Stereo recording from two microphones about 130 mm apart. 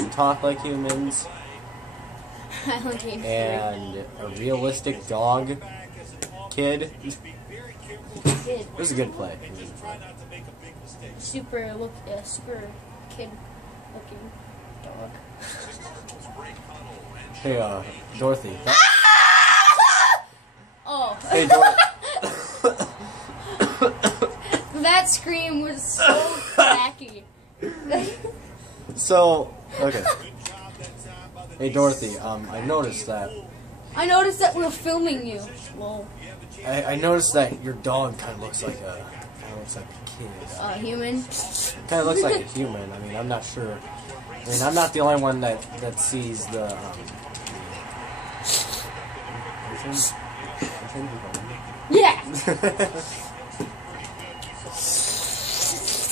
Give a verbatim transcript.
talk like humans, and a realistic dog kid. Kid. It was a good play. Super look, uh, super kid-looking dog. Hey, uh, Dorothy. Oh. Hey, Dorothy. That scream was so cracky. So, okay. Hey, Dorothy. Um, I noticed that. I noticed that we're filming you. Whoa. I, I noticed that your dog kind of looks like a, kind of looks like a kid. A uh, human. Kind of looks like a human. I mean, I'm not sure. I mean, I'm not the only one that that sees the. Um, the yeah.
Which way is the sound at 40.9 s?
60° left (ahead or behind).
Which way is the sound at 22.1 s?
30° right (ahead or behind).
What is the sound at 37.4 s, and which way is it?
Speech, 30° right (ahead or behind).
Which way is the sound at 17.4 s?
25° right (ahead or behind).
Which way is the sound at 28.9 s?
35° right (ahead or behind).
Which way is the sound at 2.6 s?
55° left (ahead or behind).